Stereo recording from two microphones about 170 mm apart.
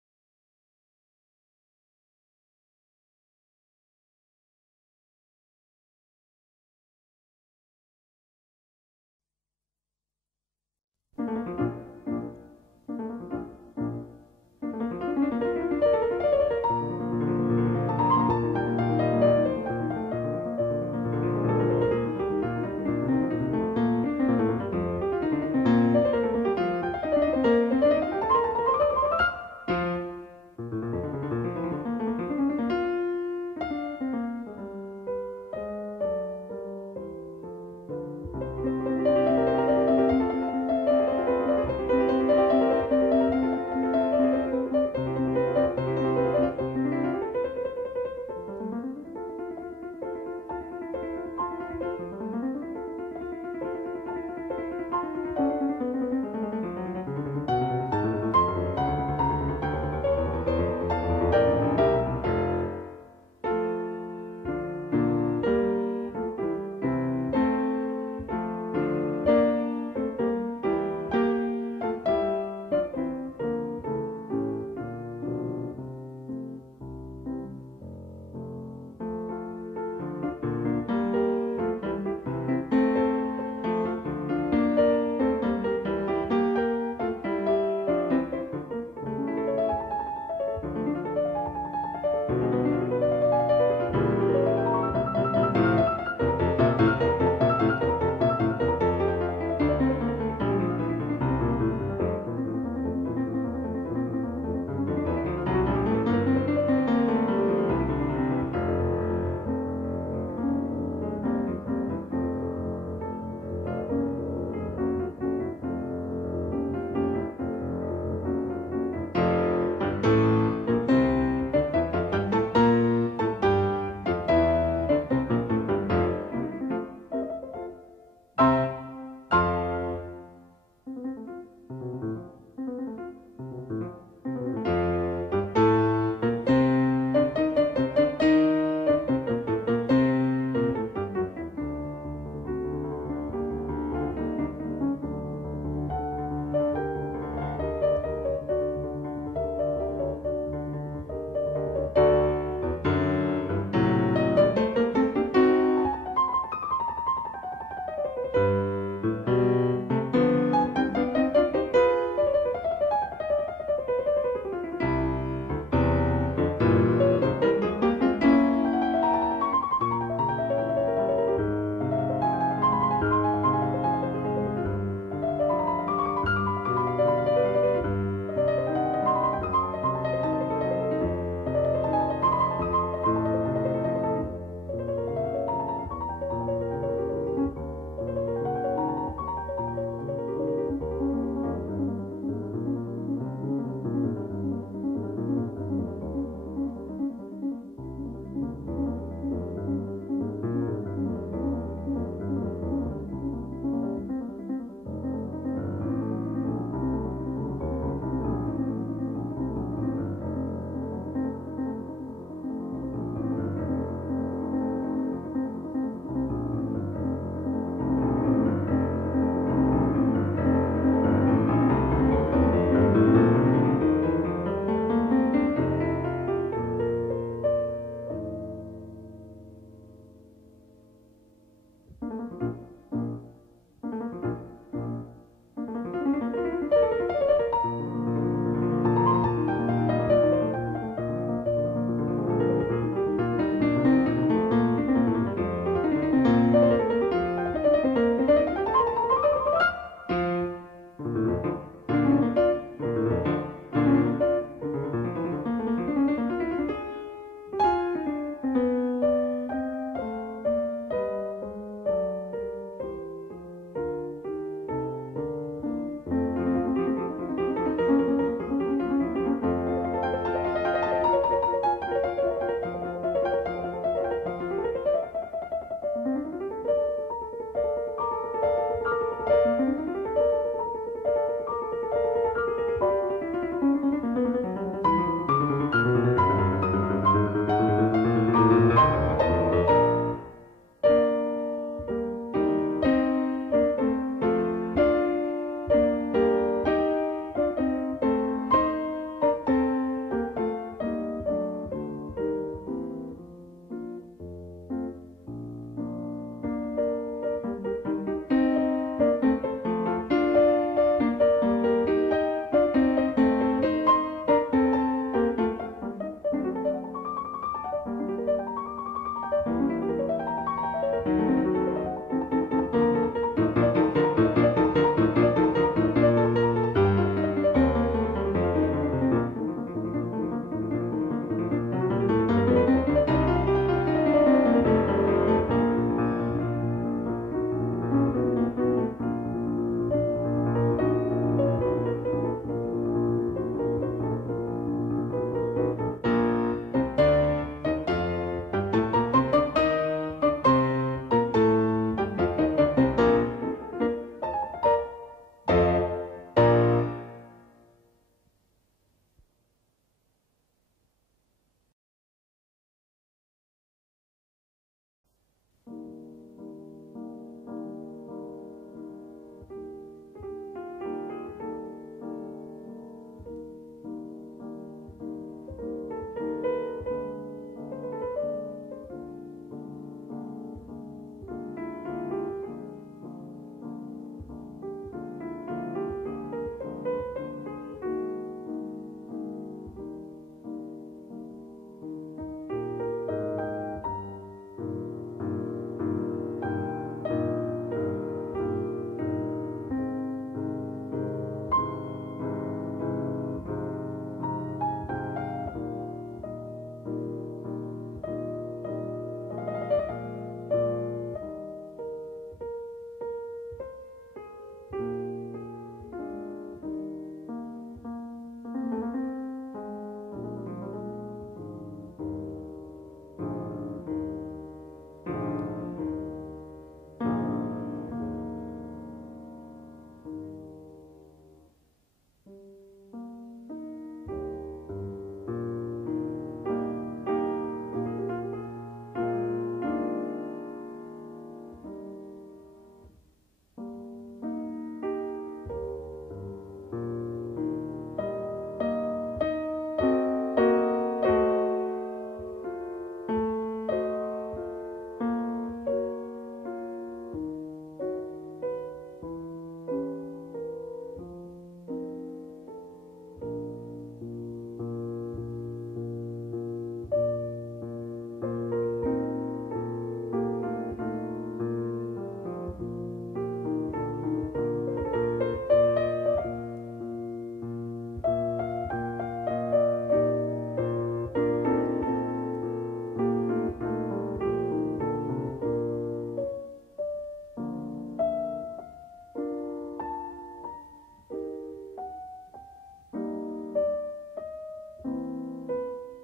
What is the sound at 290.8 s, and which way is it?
Music, 10° left (ahead or behind).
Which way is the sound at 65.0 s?
10° left (ahead or behind).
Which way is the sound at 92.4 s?
10° left (ahead or behind).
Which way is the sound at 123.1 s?
5° left (ahead or behind).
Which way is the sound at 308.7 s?
10° left (ahead or behind).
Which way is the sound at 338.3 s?
20° left (ahead or behind).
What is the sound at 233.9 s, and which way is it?
Music, 20° left (ahead or behind).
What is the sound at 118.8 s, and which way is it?
Music, 10° left (ahead or behind).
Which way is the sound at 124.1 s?
15° left (ahead or behind).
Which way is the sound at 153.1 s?
10° left (ahead or behind).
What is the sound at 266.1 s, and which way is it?
Music, 15° left (ahead or behind).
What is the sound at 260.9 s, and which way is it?
Music, 10° left (ahead or behind).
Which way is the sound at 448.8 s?
15° left (ahead or behind).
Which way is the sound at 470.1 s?
15° left (ahead or behind).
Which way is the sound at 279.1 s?
10° left (ahead or behind).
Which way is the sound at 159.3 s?
35° left (ahead or behind).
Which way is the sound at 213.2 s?
20° left (ahead or behind).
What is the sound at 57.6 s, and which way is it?
Music, 10° left (ahead or behind).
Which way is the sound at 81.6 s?
15° left (ahead or behind).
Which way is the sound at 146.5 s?
15° left (ahead or behind).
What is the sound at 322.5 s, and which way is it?
Music, 10° left (ahead or behind).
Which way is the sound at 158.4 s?
10° left (ahead or behind).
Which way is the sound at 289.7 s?
35° left (ahead or behind).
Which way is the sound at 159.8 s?
10° left (ahead or behind).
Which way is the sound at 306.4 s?
15° left (ahead or behind).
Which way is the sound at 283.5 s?
15° left (ahead or behind).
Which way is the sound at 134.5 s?
15° left (ahead or behind).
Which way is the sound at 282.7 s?
15° left (ahead or behind).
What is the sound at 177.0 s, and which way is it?
Music, 10° left (ahead or behind).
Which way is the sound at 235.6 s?
15° left (ahead or behind).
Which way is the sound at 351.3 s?
10° left (ahead or behind).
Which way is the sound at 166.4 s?
15° left (ahead or behind).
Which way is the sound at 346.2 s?
10° left (ahead or behind).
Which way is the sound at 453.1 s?
15° left (ahead or behind).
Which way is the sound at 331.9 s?
10° left (ahead or behind).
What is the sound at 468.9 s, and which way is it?
Music, 35° left (ahead or behind).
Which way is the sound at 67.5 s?
15° left (ahead or behind).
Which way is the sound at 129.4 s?
15° left (ahead or behind).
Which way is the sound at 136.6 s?
10° left (ahead or behind).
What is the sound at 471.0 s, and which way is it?
Music, 25° left (ahead or behind).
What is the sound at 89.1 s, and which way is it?
Music, 15° left (ahead or behind).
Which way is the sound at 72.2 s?
10° left (ahead or behind).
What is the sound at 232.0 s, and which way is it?
Music, 15° left (ahead or behind).